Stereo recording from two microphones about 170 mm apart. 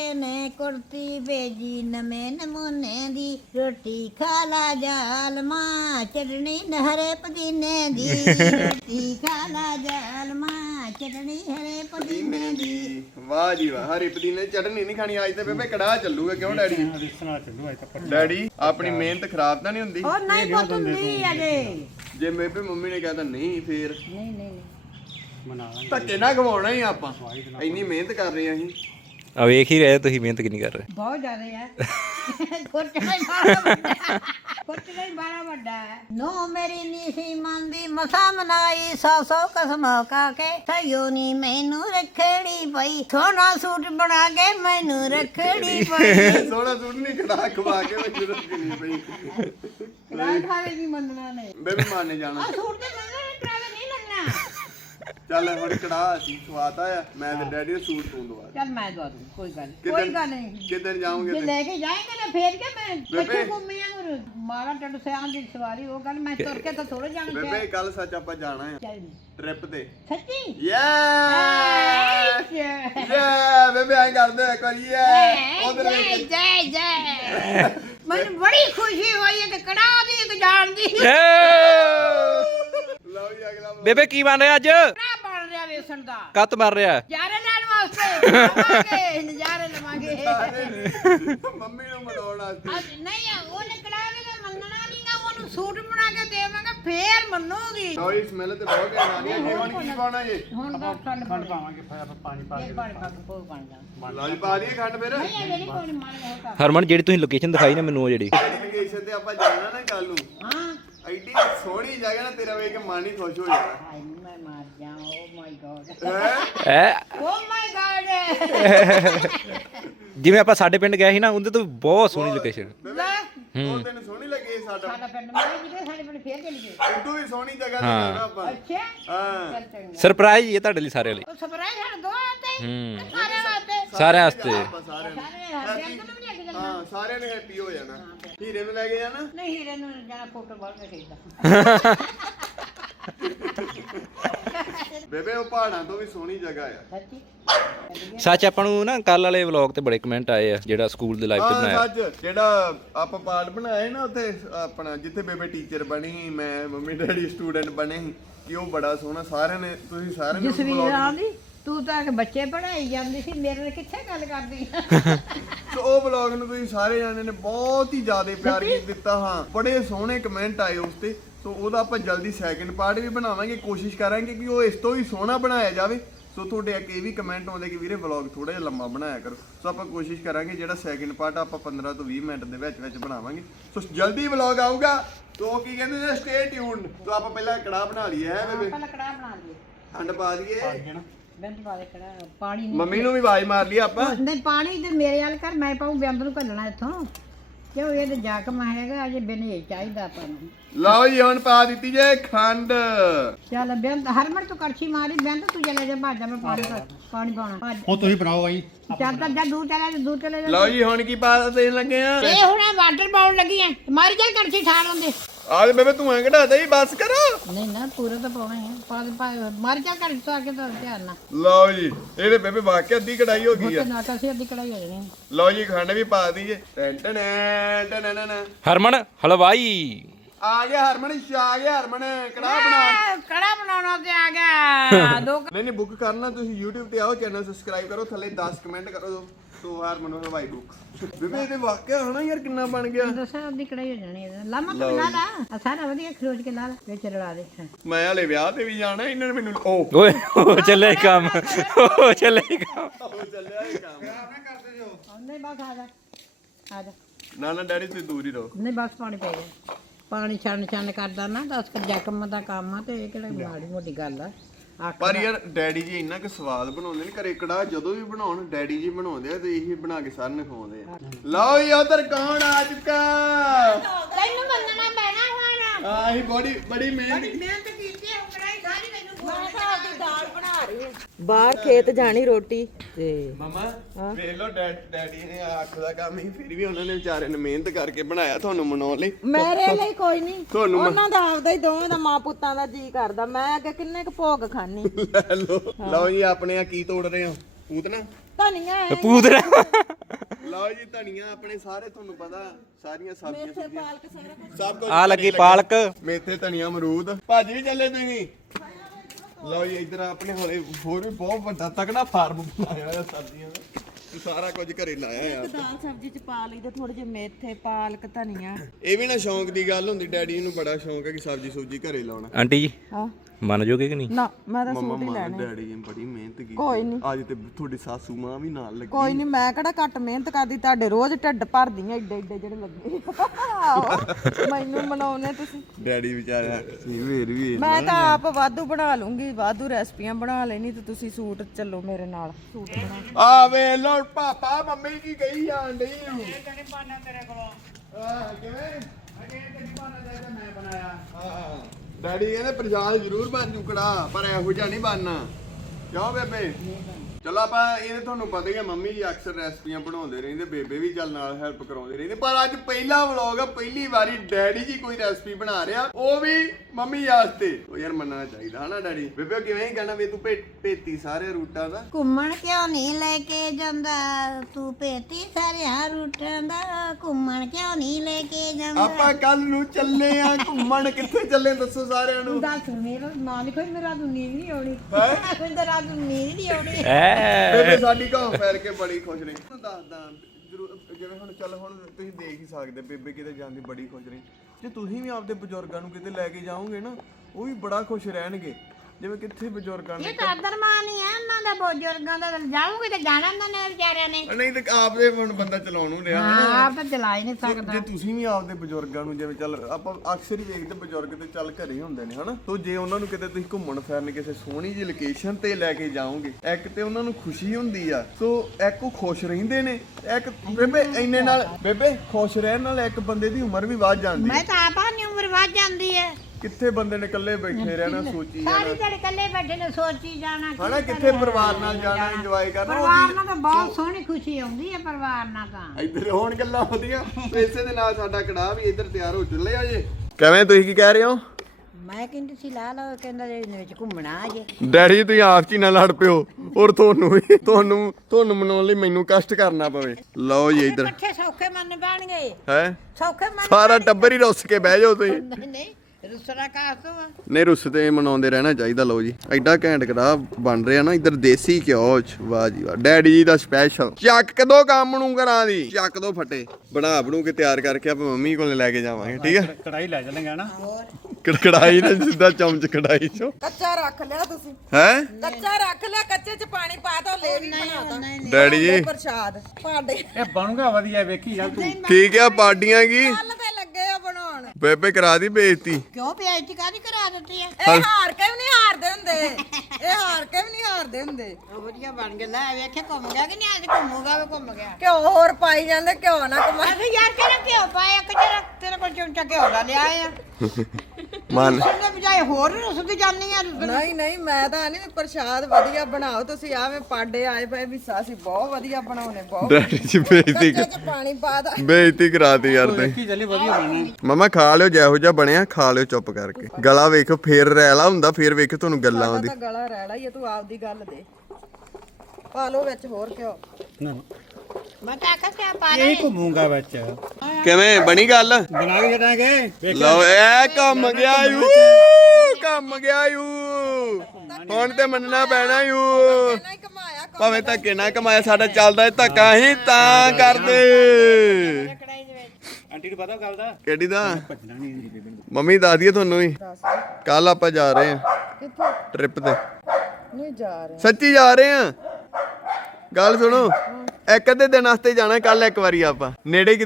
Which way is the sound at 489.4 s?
40° left (ahead or behind).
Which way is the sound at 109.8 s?
5° right (ahead or behind).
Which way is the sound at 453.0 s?
15° left (ahead or behind).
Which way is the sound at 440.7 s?
10° left (ahead or behind).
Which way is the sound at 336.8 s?
15° left (ahead or behind).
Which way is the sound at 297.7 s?
60° left (ahead or behind).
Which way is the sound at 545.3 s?
10° left (ahead or behind).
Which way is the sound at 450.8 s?
55° left (ahead or behind).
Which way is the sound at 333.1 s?
10° left (ahead or behind).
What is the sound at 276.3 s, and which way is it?
A man's voice, 40° right (ahead or behind).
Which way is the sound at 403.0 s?
25° left (ahead or behind).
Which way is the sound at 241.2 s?
25° left (ahead or behind).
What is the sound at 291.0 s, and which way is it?
Speech, 40° left (ahead or behind).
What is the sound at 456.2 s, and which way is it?
Speech, 55° left (ahead or behind).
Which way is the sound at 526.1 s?
55° right (ahead or behind).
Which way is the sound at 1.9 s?
20° left (ahead or behind).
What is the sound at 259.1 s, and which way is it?
Speech, 55° left (ahead or behind).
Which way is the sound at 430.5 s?
15° left (ahead or behind).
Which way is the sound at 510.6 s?
25° left (ahead or behind).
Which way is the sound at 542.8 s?
50° left (ahead or behind).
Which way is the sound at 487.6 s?
Centre (ahead or behind).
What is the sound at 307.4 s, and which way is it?
A woman's voice, 60° left (ahead or behind).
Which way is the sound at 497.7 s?
25° left (ahead or behind).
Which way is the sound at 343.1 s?
35° left (ahead or behind).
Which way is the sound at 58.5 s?
5° left (ahead or behind).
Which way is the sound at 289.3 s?
25° left (ahead or behind).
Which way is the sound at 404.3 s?
90° left.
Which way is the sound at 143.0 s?
Centre (ahead or behind).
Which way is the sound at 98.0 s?
20° left (ahead or behind).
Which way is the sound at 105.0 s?
10° left (ahead or behind).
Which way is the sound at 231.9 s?
15° left (ahead or behind).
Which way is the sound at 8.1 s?
10° left (ahead or behind).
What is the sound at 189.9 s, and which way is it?
Speech, 20° left (ahead or behind).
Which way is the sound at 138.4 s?
15° left (ahead or behind).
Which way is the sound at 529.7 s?
Centre (ahead or behind).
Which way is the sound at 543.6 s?
5° right (ahead or behind).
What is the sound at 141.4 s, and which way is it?
Speech, centre (ahead or behind).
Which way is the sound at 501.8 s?
30° left (ahead or behind).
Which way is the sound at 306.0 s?
30° left (ahead or behind).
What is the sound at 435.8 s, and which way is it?
Speech, 15° left (ahead or behind).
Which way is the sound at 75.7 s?
5° left (ahead or behind).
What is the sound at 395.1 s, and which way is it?
A man's voice, 15° left (ahead or behind).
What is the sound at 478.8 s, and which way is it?
A woman's voice, 20° left (ahead or behind).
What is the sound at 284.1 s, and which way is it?
A man's voice, 40° right (ahead or behind).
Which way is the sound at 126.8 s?
35° left (ahead or behind).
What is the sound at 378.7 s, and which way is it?
Speech, 65° left (ahead or behind).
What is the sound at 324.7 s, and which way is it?
Speech, 5° left (ahead or behind).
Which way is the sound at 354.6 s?
5° left (ahead or behind).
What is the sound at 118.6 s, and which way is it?
Speech, centre (ahead or behind).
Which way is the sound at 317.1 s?
45° left (ahead or behind).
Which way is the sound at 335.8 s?
60° left (ahead or behind).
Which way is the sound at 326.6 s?
20° left (ahead or behind).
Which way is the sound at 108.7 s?
15° left (ahead or behind).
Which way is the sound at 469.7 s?
10° left (ahead or behind).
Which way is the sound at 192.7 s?
15° left (ahead or behind).